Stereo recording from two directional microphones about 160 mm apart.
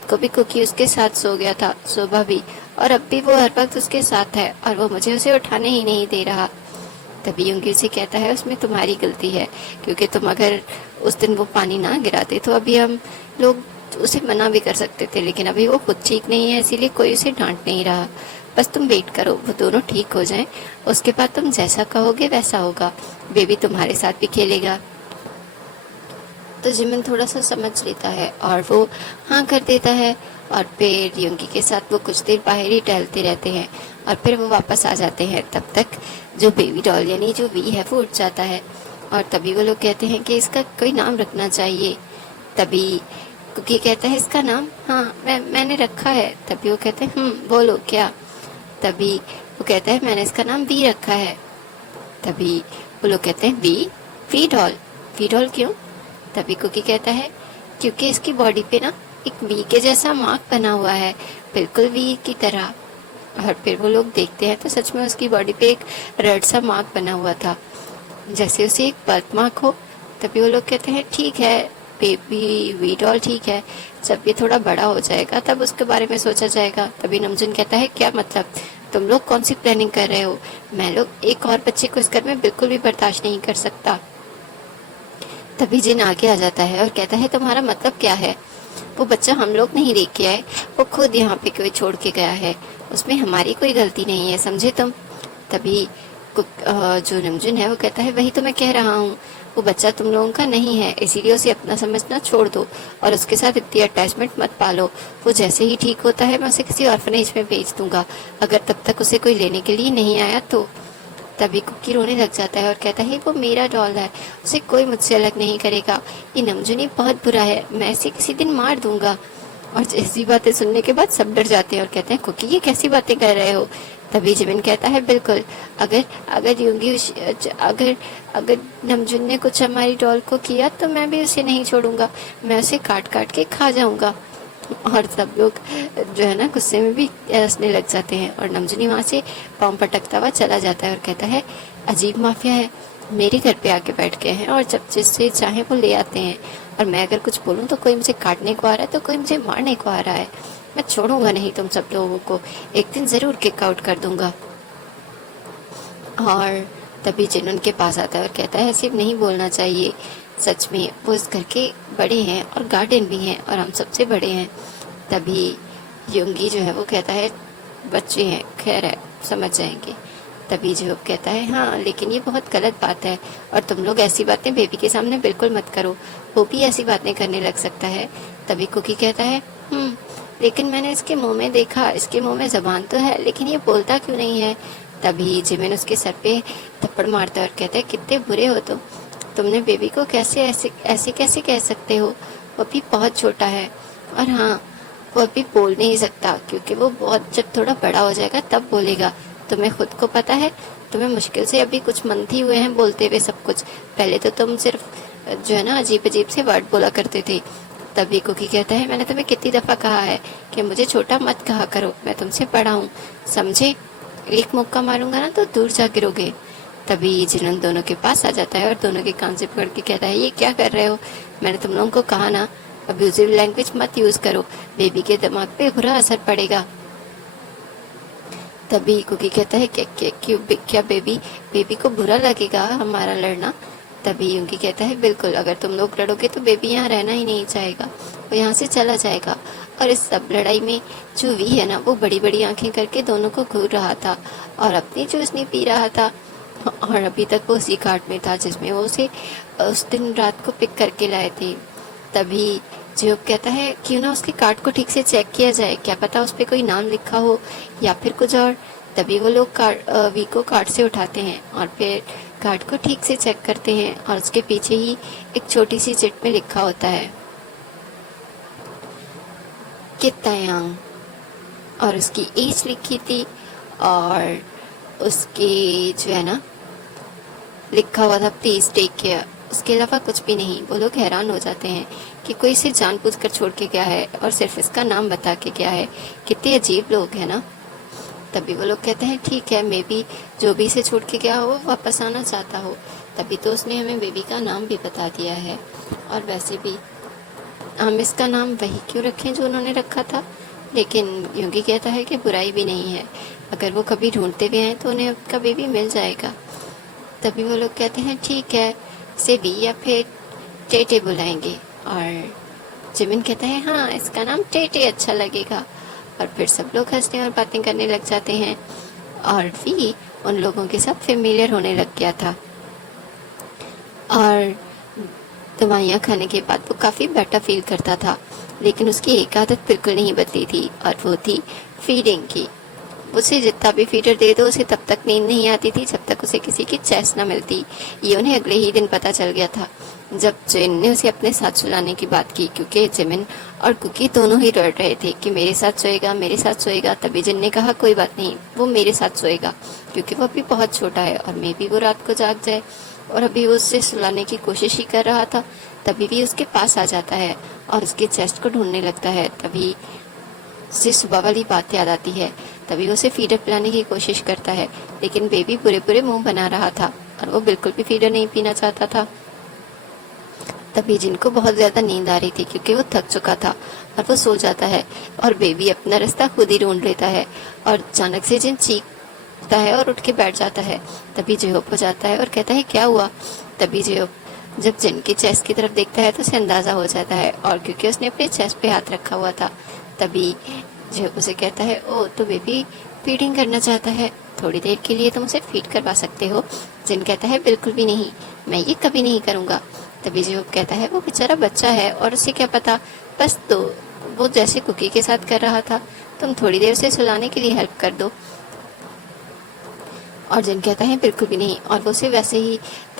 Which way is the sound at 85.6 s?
55° left (ahead or behind).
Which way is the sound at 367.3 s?
50° left (ahead or behind).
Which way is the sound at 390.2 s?
50° left (ahead or behind).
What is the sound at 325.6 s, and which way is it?
A woman's voice, 50° left (ahead or behind).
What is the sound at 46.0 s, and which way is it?
A woman's voice, 55° left (ahead or behind).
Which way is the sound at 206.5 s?
55° left (ahead or behind).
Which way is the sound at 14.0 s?
50° left (ahead or behind).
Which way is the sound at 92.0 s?
55° left (ahead or behind).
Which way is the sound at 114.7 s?
55° left (ahead or behind).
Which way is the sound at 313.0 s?
50° left (ahead or behind).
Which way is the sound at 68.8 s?
50° left (ahead or behind).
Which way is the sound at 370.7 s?
50° left (ahead or behind).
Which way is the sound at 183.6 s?
50° left (ahead or behind).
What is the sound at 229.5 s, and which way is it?
A woman's voice, 55° left (ahead or behind).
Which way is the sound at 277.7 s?
50° left (ahead or behind).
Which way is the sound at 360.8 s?
50° left (ahead or behind).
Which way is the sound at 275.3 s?
50° left (ahead or behind).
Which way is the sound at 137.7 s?
55° left (ahead or behind).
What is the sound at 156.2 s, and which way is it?
A woman's voice, 50° left (ahead or behind).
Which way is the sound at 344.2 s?
55° left (ahead or behind).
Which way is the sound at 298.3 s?
50° left (ahead or behind).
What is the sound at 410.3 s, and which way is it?
Speech, 50° left (ahead or behind).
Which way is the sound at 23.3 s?
55° left (ahead or behind).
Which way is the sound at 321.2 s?
55° left (ahead or behind).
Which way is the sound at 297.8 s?
50° left (ahead or behind).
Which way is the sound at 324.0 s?
55° left (ahead or behind).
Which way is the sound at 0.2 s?
55° left (ahead or behind).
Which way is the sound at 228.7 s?
55° left (ahead or behind).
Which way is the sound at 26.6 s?
45° left (ahead or behind).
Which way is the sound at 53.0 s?
60° left (ahead or behind).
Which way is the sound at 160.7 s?
50° left (ahead or behind).